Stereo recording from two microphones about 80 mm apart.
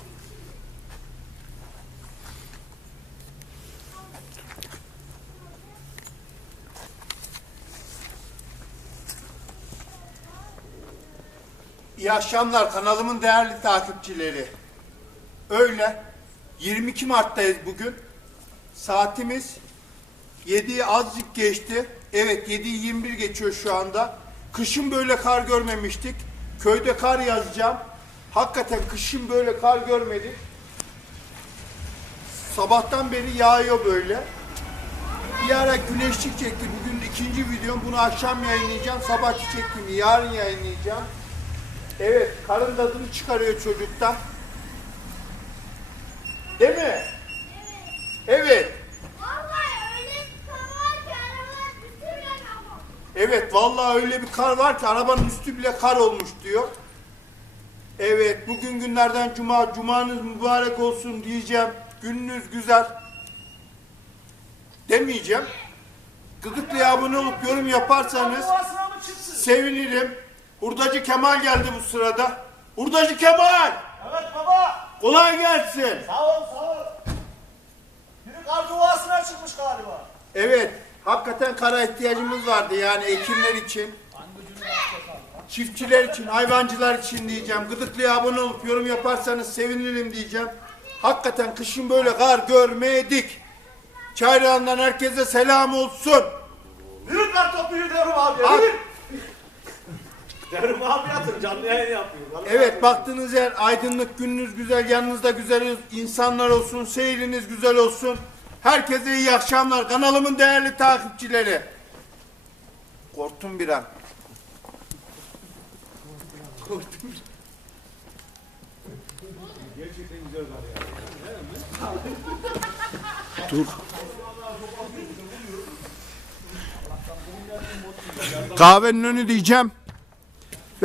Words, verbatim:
İyi akşamlar kanalımın değerli takipçileri. Öyle yirmi iki Mart'tayız bugün. Saatimiz yediyi azıcık geçti. Evet, yediyi yirmi bir geçiyor şu anda. Kışın böyle kar görmemiştik. Köyde kar yazacağım. Hakikaten kışın böyle kar görmedik. Sabahtan beri yağıyor böyle. Bir ara güneşlik çekti. Bugün ikinci videom. Bunu akşam yayınlayacağım. Sabah çektiğimi yarın yayınlayacağım. Evet, karın tadını çıkarıyor çocuktan. Değil mi? Evet. Evet. Vallahi öyle bir kar var ki arabanın üstü bile kar. Evet, vallahi öyle bir kar var ki arabanın üstü bile kar olmuş diyor. Evet, bugün günlerden cuma, cumanız mübarek olsun diyeceğim. Gününüz güzel. Demeyeceğim. Gıdıklı'ya abone olup yorum yaparsanız sevinirim. Hurdacı Kemal geldi bu sırada. Hurdacı Kemal! Evet baba! Kolay gelsin. Sağ ol, sağ ol. Biri kar duasına çıkmış galiba. Evet, hakikaten kara ihtiyacımız vardı yani ekinler için. Çiftçiler için, hayvancılar için diyeceğim. Gıdıklı'ya abone olup yorum yaparsanız sevinirim diyeceğim. Hakikaten kışın böyle kar görmedik. Çayrağından herkese selam olsun. Yürü kar topu yürüyorum abi. Yürü. Derim abi yatır, canlı yayın yapıyor. Vallahi evet, abi. Baktığınız yer aydınlık, gününüz güzel, yanınızda güzel insanlar olsun, seyriniz güzel olsun. Herkese iyi akşamlar, kanalımın değerli takipçileri. Korktum bir an. Korktum. Gerçekten güzel var ya. Dur. Kahvenin önü diyeceğim.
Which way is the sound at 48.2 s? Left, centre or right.
Left.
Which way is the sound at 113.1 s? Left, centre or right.
Centre.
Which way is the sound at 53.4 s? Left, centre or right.
Centre.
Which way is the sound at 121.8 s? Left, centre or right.
Right.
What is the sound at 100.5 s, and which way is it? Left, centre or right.
A man's voice, right.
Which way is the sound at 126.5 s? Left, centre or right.
Centre.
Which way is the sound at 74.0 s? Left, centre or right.
Right.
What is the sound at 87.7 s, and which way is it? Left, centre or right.
A man's voice, centre.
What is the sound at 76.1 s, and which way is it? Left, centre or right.
Slam, right.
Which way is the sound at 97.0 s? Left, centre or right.
Right.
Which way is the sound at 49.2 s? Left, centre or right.
Centre.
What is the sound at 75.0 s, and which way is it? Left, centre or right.
A man's voice, left.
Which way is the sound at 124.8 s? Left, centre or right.
Centre.